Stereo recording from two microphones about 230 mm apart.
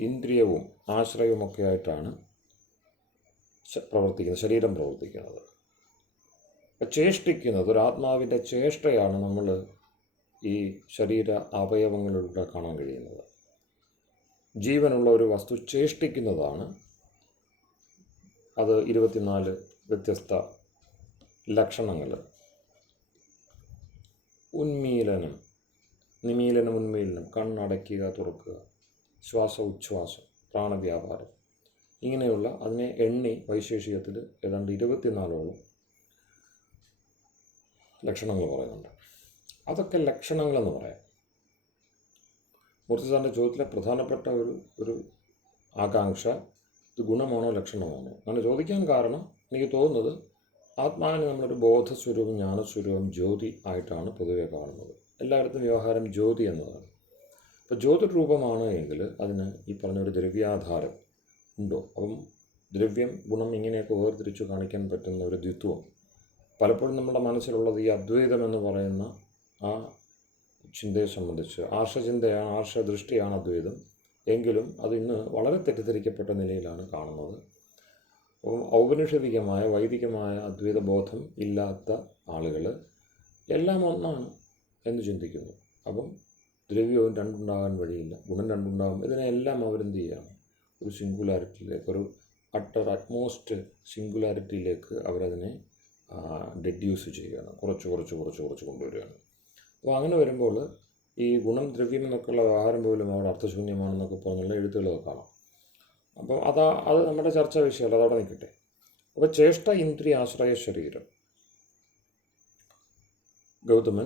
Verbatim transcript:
ഇന്ദ്രിയവും ആശ്രയവുമൊക്കെ ആയിട്ടാണ് പ്രവർത്തിക്കുന്നത്, ശരീരം പ്രവർത്തിക്കുന്നത്. ചേഷ്ടിക്കുന്നത് ഒരു ആത്മാവിൻ്റെ ചേഷ്ടയാണ് നമ്മൾ ഈ ശരീര അവയവങ്ങളിലൂടെ കാണാൻ കഴിയുന്നത്. ജീവനുള്ള ഒരു വസ്തു ചേഷ്ടിക്കുന്നതാണ്. അത് ഇരുപത്തിനാല് വ്യത്യസ്ത ലക്ഷണങ്ങൾ. ഉന്മീലനം, നിമീലനം, ഉന്മീലനം, കണ്ണടയ്ക്കുക, തുറക്കുക, ശ്വാസ ഉച്ഛ്വാസം, പ്രാണവ്യാപാരം, ഇങ്ങനെയുള്ള അതിനെ എണ്ണി വൈശേഷികത്തിൽ ഏതാണ്ട് ഇരുപത്തിനാലോളം ലക്ഷണങ്ങൾ പറയുന്നുണ്ട്. അതൊക്കെ ലക്ഷണങ്ങളെന്ന് പറയാം. മൂർത്തിസാറിൻ്റെ ചോദ്യത്തിലെ പ്രധാനപ്പെട്ട ഒരു ഒരു ആകാംക്ഷ ഇത് ഗുണമാണോ ലക്ഷണമാണോ? അങ്ങനെ ചോദിക്കാൻ കാരണം എനിക്ക് തോന്നുന്നത് ആത്മാവിനെ നമ്മളൊരു ബോധസ്വരൂപം, ജ്ഞാനസ്വരൂപം, ജ്യോതി ആയിട്ടാണ് പൊതുവെ കാണുന്നത്. എല്ലായിടത്തും വ്യവഹാരം ജ്യോതി എന്നതാണ്. അപ്പോൾ ജ്യോതിരൂപമാണ് എങ്കിൽ അതിന് ഈ പറഞ്ഞൊരു ദ്രവ്യാധാരം ഉണ്ടോ? അപ്പം ദ്രവ്യം, ഗുണം ഇങ്ങനെയൊക്കെ വേർതിരിച്ചു കാണിക്കാൻ പറ്റുന്ന ഒരു ദ്വിത്വം പലപ്പോഴും നമ്മുടെ മനസ്സിലുള്ളത് ഈ അദ്വൈതം എന്ന് പറയുന്ന ആ ചിന്തയെ സംബന്ധിച്ച് ആർഷചിന്തയാണ്, ആർഷദൃഷ്ടിയാണ് അദ്വൈതം. എങ്കിലും അത് ഇന്ന് വളരെ തെറ്റിദ്ധരിക്കപ്പെട്ട നിലയിലാണ് കാണുന്നത്. ഔപനിഷദികമായ വൈദികമായ അദ്വൈത ബോധം ഇല്ലാത്ത ആളുകൾ എല്ലാം ഒന്നാണ് എന്ന് ചിന്തിക്കുന്നു. അപ്പം ദ്രവ്യവും രണ്ടുണ്ടാകാൻ വഴിയില്ല, ഗുണം രണ്ടുണ്ടാകും. ഇതിനെല്ലാം അവരെന്ത് ചെയ്യുകയാണ്? ഒരു സിംഗുലാരിറ്റിയിലേക്ക്, ഒരു അട്ടർ അറ്റ്മോസ്റ്റ് സിംഗുലാരിറ്റിയിലേക്ക് അവരതിനെ ഡെഡ്യൂസ് ചെയ്യുകയാണ്, കുറച്ച് കുറച്ച് കുറച്ച് കുറച്ച് കൊണ്ടുവരികയാണ്. അപ്പോൾ അങ്ങനെ വരുമ്പോൾ ഈ ഗുണം, ദ്രവ്യം എന്നൊക്കെയുള്ള വ്യവഹാരം പോലും അവർ അർത്ഥശൂന്യമാണെന്നൊക്കെ പറഞ്ഞുള്ള എഴുത്തുകളൊക്കെ കാണാം. അപ്പോൾ അതാ അത് നമ്മുടെ ചർച്ചാ വിഷയമല്ല, അതവിടെ നിൽക്കട്ടെ. അപ്പോൾ ചേഷ്ട ഇന്ദ്രിയ ആശ്രയ ശരീരം. ഗൗതമൻ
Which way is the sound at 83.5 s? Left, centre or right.
Left.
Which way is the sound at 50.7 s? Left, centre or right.
Left.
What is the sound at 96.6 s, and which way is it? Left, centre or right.
Speech, left.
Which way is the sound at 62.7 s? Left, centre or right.
Left.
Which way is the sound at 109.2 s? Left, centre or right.
Left.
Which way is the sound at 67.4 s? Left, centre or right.
Left.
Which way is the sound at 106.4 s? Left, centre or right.
Left.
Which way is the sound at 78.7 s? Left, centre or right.
Left.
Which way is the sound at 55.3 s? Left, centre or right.
Left.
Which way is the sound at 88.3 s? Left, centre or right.
Left.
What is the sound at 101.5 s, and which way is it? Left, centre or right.
Speech, left.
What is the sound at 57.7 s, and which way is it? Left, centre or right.
Speech, left.